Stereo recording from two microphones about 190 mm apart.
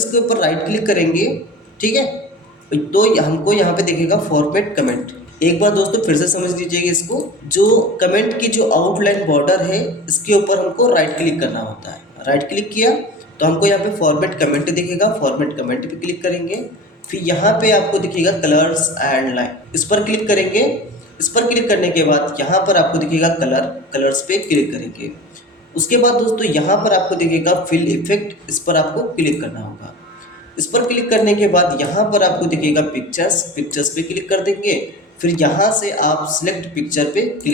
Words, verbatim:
इसके ऊपर right click करेंगे, ठीक है, तो हमको यहाँ पे दिखेगा फॉर्मेट कमेंट। एक बार दोस्तों फिर से समझ लीजिएगा इसको, जो कमेंट की जो आउटलाइन बॉर्डर है इसके ऊपर हमको राइट क्लिक करना होता है। राइट क्लिक किया तो हमको यहाँ पे फॉर्मेट कमेंट दिखेगा, फॉर्मेट कमेंट पे क्लिक करेंगे, फिर यहाँ पे आपको दिखेगा कलर्स एंड लाइन, इस पर क्लिक करेंगे। इस पर क्लिक करने के बाद यहाँ पर आपको दिखेगा कलर, कलर्स पे क्लिक करेंगे। उसके बाद दोस्तों यहाँ पर आपको दिखेगा फिल इफेक्ट, इस पर आपको क्लिक करना होगा। इस पर क्लिक करने के बाद यहाँ पर आपको दिखेगा पिक्चर्स, पिक्चर्स पे क्लिक कर देंगे। फिर यहाँ से आप सिलेक्ट पिक्चर पे क्लिक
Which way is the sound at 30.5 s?
45° left (ahead or behind).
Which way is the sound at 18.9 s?
45° left (ahead or behind).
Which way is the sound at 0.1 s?
45° left (ahead or behind).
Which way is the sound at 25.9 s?
45° left (ahead or behind).